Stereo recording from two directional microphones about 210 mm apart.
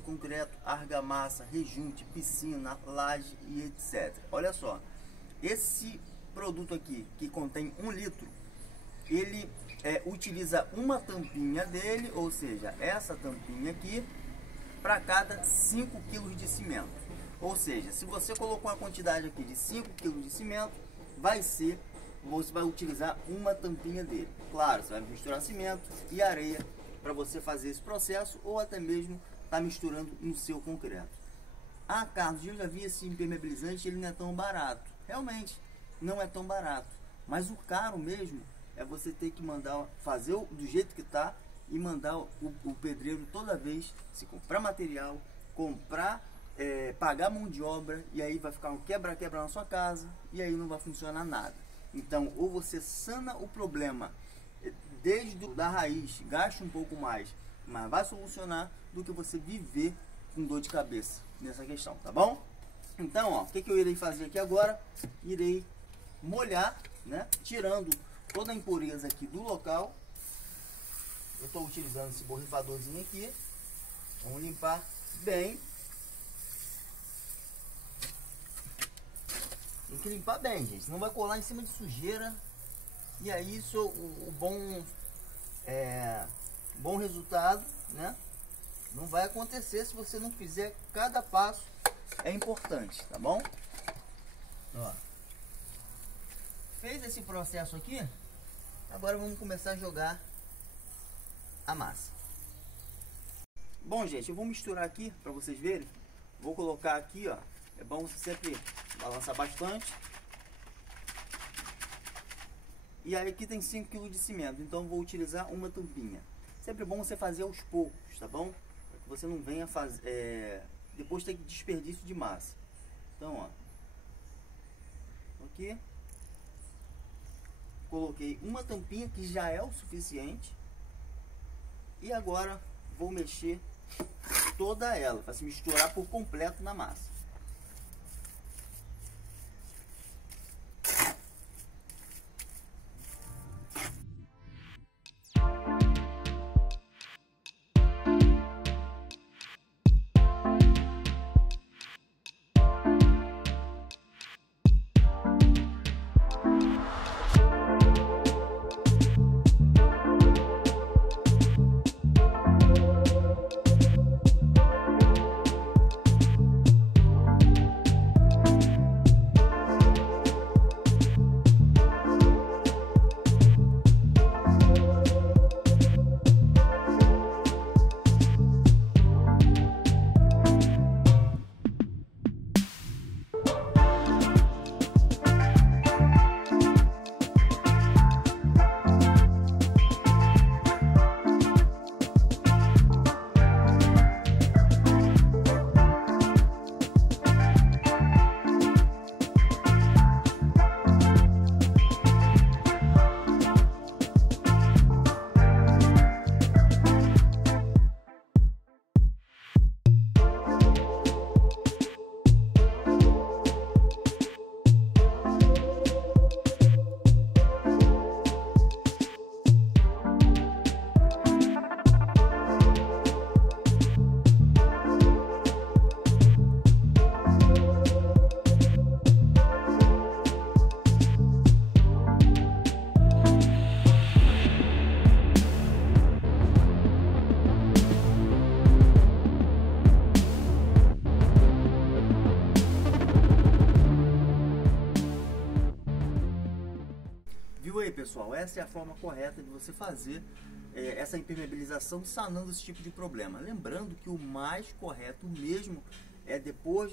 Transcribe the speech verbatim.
concreto, argamassa, rejunte, piscina, laje e etcétera. Olha só, esse produto aqui que contém um litro, ele é, utiliza uma tampinha dele, ou seja, essa tampinha aqui, para cada cinco quilos de cimento. Ou seja, se você colocou uma quantidade aqui de cinco quilos de cimento, vai ser, você vai utilizar uma tampinha dele. Claro, você vai misturar cimento e areia para você fazer esse processo, ou até mesmo tá misturando no seu concreto. Ah, Carlos, eu já vi esse impermeabilizante, ele não é tão barato. Realmente, não é tão barato. Mas o caro mesmo é você ter que mandar fazer do jeito que tá e mandar o, o pedreiro toda vez se comprar material, comprar, é, pagar mão de obra, e aí vai ficar um quebra-quebra na sua casa e aí não vai funcionar nada. Então, ou você sana o problema desde a raiz, gasta um pouco mais, mas vai solucionar, do que você viver com dor de cabeça nessa questão, tá bom? Então, ó, o que, que eu irei fazer aqui agora? Irei molhar, né? Tirando toda a impureza aqui do local. Eu estou utilizando esse borrifadorzinho aqui. Vamos limpar bem. Tem que limpar bem, gente. Senão vai colar em cima de sujeira. E aí isso, o, o bom, é, bom resultado, né? Não vai acontecer se você não fizer. Cada passo é importante, tá bom? Ó. Fez esse processo aqui. Agora vamos começar a jogar a massa. Bom, gente, eu vou misturar aqui para vocês verem. Vou colocar aqui, ó. É bom sempre balançar bastante. E aí aqui tem cinco quilos de cimento, então vou utilizar uma tampinha. Sempre bom você fazer aos poucos, tá bom? Para que você não venha fazer é, depois ter desperdício de massa. Então, ó, aqui coloquei uma tampinha que já é o suficiente. E agora vou mexer toda ela para se misturar por completo na massa. Pessoal, essa é a forma correta de você fazer é, essa impermeabilização, sanando esse tipo de problema. Lembrando que o mais correto mesmo é depois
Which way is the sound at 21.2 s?
5° left (ahead or behind).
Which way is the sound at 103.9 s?
5° left (ahead or behind).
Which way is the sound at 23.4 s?
5° left (ahead or behind).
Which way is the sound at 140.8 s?
15° left (ahead or behind).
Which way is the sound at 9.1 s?
5° left (ahead or behind).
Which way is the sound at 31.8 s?
10° left (ahead or behind).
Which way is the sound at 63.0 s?
5° left (ahead or behind).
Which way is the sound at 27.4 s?
10° left (ahead or behind).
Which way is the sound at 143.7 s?
Centre (ahead or behind).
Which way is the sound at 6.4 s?
5° left (ahead or behind).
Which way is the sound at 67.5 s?
Centre (ahead or behind).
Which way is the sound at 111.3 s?
5° left (ahead or behind).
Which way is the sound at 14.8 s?
10° left (ahead or behind).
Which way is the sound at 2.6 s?
5° left (ahead or behind).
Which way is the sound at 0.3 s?
5° left (ahead or behind).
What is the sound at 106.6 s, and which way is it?
Speech, 5° left (ahead or behind).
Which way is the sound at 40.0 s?
10° left (ahead or behind).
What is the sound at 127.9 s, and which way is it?
Speech, centre (ahead or behind).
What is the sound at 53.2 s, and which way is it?
A woman's voice, 10° left (ahead or behind).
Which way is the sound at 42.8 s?
10° left (ahead or behind).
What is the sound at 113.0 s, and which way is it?
Speech, 5° left (ahead or behind).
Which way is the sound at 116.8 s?
5° left (ahead or behind).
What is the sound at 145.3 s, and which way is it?
Music, centre (ahead or behind).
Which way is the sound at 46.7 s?
10° left (ahead or behind).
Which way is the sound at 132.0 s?
5° left (ahead or behind).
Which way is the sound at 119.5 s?
5° left (ahead or behind).